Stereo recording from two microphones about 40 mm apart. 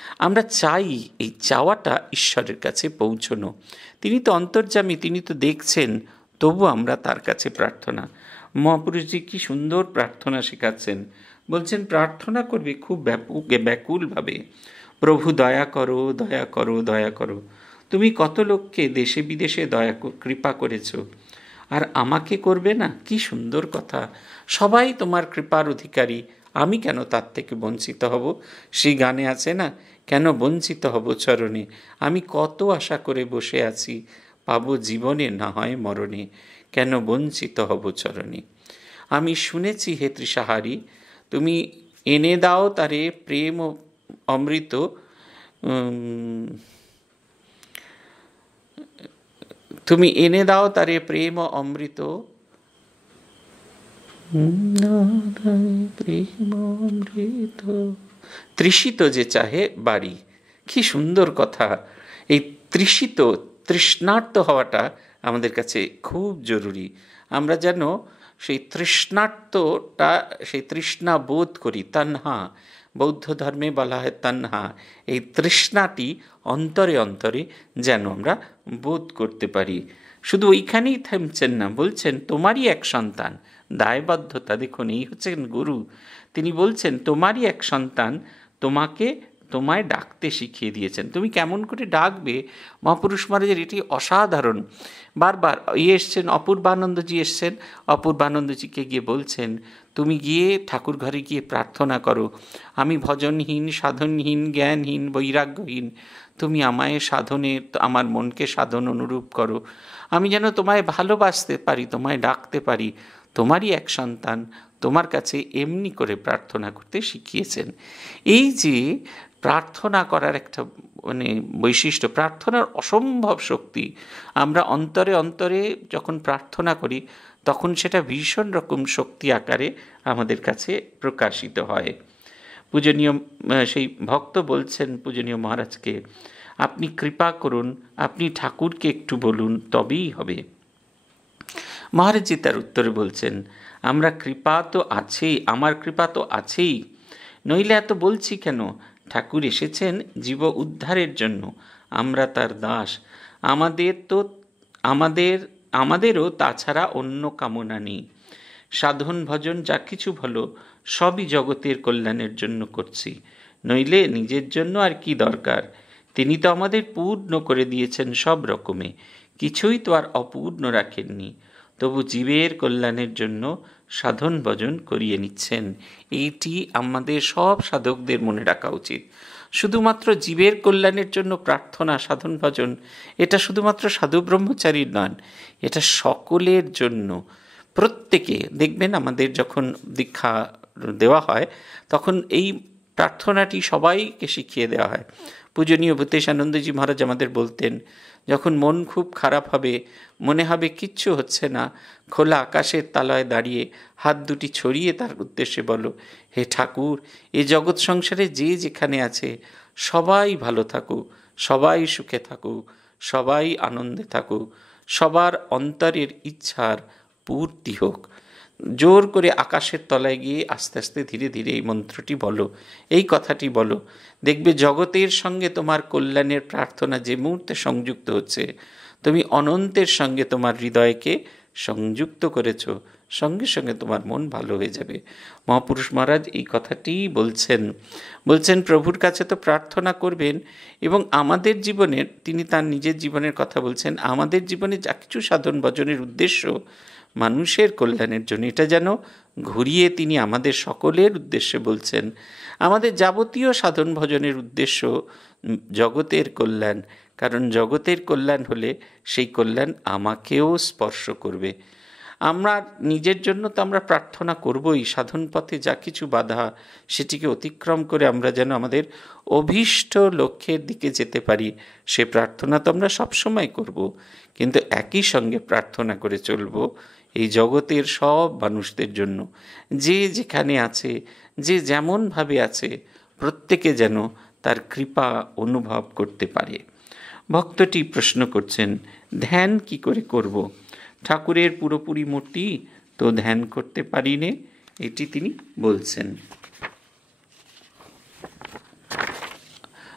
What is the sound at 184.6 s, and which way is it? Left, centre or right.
Speech, centre.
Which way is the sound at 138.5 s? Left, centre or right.
Left.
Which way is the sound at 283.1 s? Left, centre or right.
Centre.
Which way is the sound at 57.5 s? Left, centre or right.
Centre.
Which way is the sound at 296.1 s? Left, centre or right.
Right.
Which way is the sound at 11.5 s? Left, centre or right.
Centre.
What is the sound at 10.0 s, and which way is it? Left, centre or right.
Speech, left.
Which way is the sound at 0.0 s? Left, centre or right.
Centre.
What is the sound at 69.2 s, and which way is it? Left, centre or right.
Speech, centre.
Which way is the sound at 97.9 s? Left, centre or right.
Centre.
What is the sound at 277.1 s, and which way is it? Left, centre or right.
A man's voice, centre.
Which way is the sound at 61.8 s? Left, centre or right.
Centre.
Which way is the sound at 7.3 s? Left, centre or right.
Left.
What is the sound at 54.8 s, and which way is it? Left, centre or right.
Humming, centre.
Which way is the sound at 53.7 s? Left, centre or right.
Centre.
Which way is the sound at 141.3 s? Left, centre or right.
Centre.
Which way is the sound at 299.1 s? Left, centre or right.
Right.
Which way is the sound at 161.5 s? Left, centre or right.
Centre.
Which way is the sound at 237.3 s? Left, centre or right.
Centre.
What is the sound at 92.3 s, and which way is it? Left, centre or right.
Speech, centre.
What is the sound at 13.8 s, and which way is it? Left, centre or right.
A man's voice, centre.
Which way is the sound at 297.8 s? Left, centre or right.
Right.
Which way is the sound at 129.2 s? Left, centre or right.
Centre.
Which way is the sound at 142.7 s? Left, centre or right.
Centre.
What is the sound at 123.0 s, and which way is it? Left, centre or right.
Speech, centre.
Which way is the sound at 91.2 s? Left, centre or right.
Centre.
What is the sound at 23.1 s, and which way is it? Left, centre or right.
Speech, centre.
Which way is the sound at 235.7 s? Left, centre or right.
Centre.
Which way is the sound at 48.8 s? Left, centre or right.
Centre.